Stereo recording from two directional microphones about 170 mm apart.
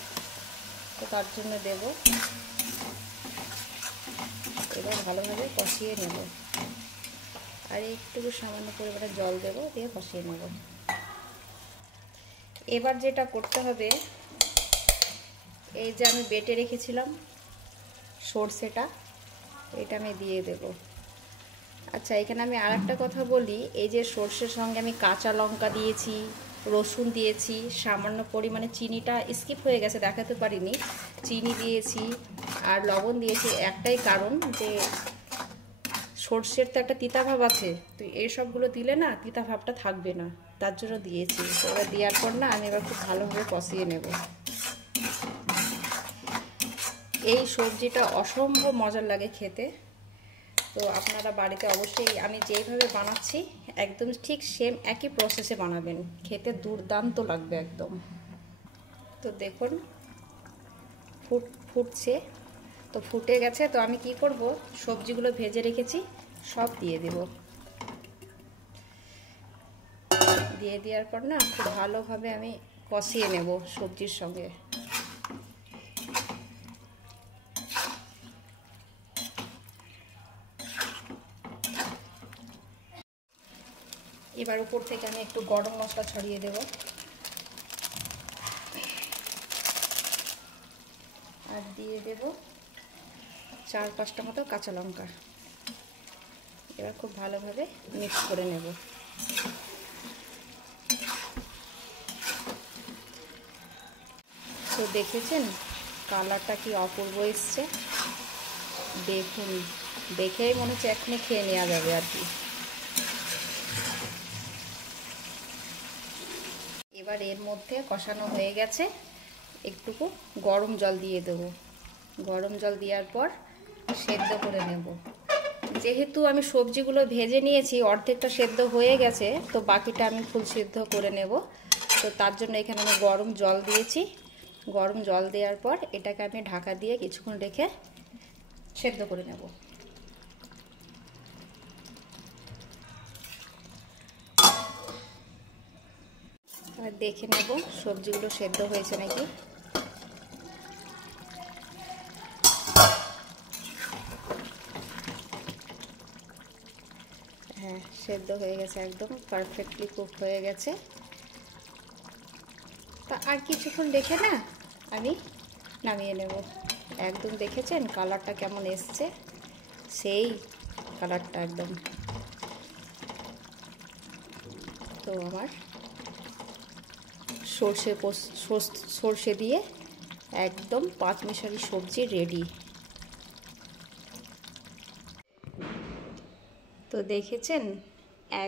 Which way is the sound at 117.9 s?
55° right (ahead or behind).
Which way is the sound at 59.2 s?
50° right (ahead or behind).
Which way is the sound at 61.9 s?
50° right (ahead or behind).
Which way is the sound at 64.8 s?
60° right (ahead or behind).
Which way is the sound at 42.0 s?
50° right (ahead or behind).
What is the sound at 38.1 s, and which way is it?
Speech, 65° right (ahead or behind).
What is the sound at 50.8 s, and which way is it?
Dishes, 60° right (ahead or behind).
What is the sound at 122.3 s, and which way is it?
A woman's voice, 50° right (ahead or behind).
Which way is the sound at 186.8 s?
Centre (ahead or behind).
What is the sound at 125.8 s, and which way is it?
A woman's voice, 55° right (ahead or behind).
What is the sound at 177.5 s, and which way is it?
Speech, 40° right (ahead or behind).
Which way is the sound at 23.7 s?
40° right (ahead or behind).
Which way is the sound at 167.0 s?
40° right (ahead or behind).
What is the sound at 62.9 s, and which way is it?
Dishes, 50° right (ahead or behind).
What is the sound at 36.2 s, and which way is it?
Speech, 40° right (ahead or behind).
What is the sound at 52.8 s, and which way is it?
A woman's voice, 55° right (ahead or behind).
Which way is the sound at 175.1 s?
40° right (ahead or behind).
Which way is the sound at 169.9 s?
45° right (ahead or behind).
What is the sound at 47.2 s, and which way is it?
A woman's voice, 45° right (ahead or behind).